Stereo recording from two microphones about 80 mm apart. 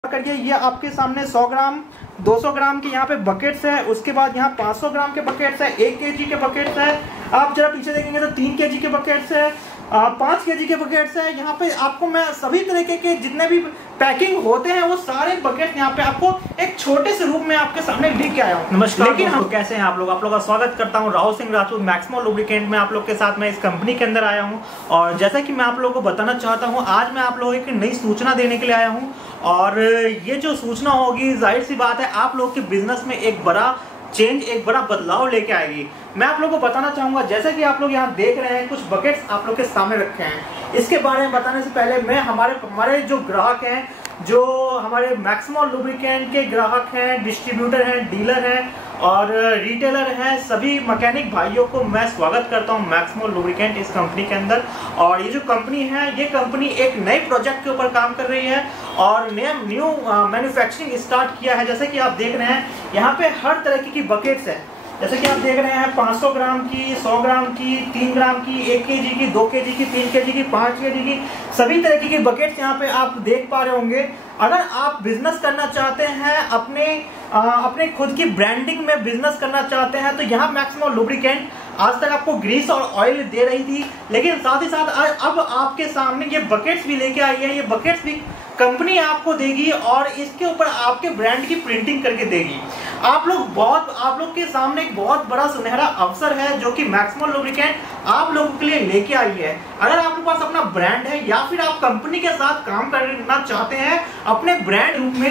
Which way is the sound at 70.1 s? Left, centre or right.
Left.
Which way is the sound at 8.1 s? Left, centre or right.
Left.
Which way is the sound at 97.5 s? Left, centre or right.
Centre.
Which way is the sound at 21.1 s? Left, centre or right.
Centre.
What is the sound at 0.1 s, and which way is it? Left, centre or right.
A woman's voice, left.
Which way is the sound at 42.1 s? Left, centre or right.
Left.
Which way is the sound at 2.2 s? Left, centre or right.
Centre.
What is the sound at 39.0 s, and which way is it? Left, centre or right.
Speech, left.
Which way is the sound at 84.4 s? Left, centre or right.
Centre.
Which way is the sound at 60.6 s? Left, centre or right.
Centre.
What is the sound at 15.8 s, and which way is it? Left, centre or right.
A woman's voice, centre.